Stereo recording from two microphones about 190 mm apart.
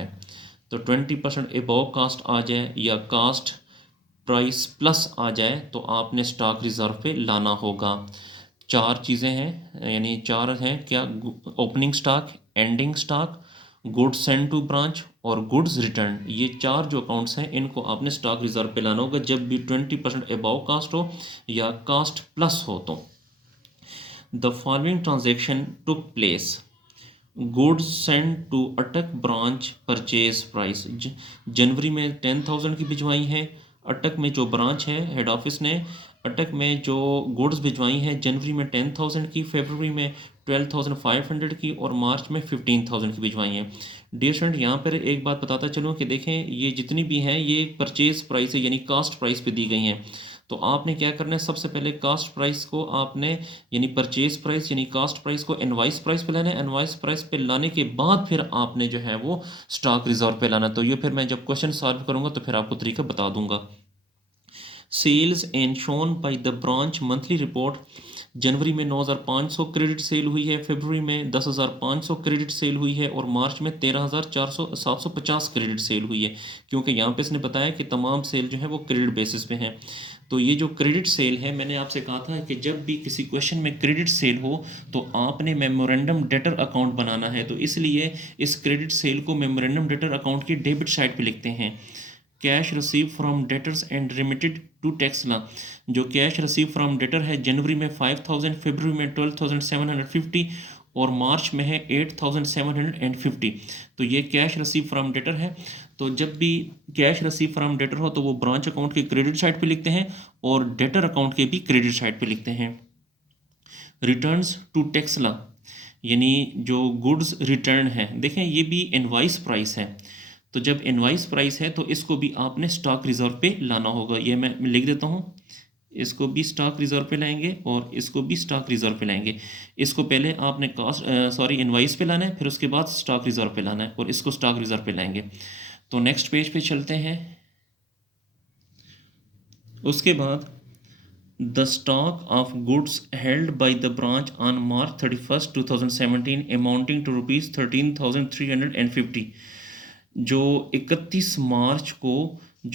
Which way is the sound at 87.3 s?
40° right (ahead or behind).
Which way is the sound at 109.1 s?
35° right (ahead or behind).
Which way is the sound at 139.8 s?
35° right (ahead or behind).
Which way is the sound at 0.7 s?
25° right (ahead or behind).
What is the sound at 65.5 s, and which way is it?
Speech, 30° right (ahead or behind).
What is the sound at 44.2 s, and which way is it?
Speech, 25° right (ahead or behind).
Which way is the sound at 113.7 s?
40° right (ahead or behind).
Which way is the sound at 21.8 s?
25° right (ahead or behind).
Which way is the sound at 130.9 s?
40° right (ahead or behind).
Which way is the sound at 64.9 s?
30° right (ahead or behind).